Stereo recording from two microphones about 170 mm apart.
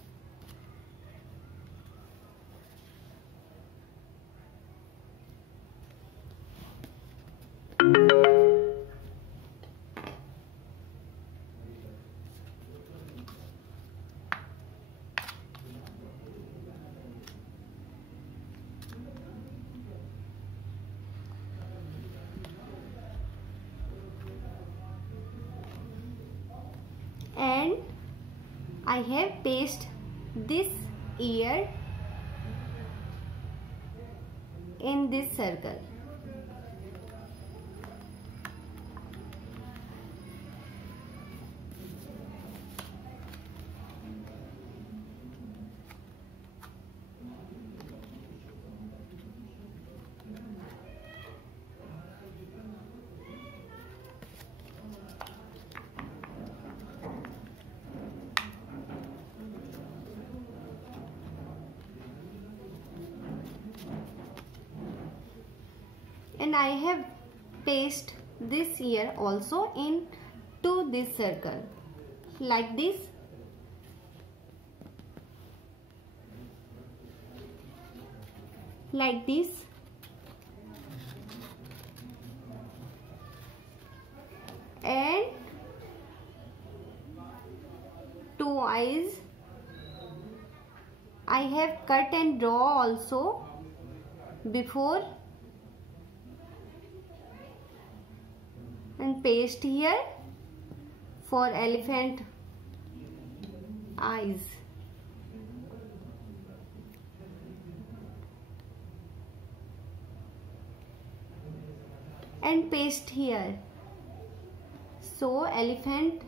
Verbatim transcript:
And I have pasted this ear in this circle. And I have pasted this ear also into this circle like this. Like this. And two eyes I have cut and draw also before. And paste here for elephant eyes. And paste here. So elephant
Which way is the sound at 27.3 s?
25° left (ahead or behind).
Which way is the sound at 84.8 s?
20° left (ahead or behind).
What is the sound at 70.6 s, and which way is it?
A woman's voice, 25° left (ahead or behind).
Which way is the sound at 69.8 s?
20° left (ahead or behind).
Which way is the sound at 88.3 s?
15° left (ahead or behind).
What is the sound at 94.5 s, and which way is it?
A woman's voice, 20° left (ahead or behind).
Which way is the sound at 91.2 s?
25° left (ahead or behind).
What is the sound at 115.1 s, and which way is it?
A woman's voice, 20° left (ahead or behind).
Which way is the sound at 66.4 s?
25° left (ahead or behind).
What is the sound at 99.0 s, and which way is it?
A woman's voice, 20° left (ahead or behind).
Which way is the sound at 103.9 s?
25° left (ahead or behind).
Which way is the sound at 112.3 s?
25° left (ahead or behind).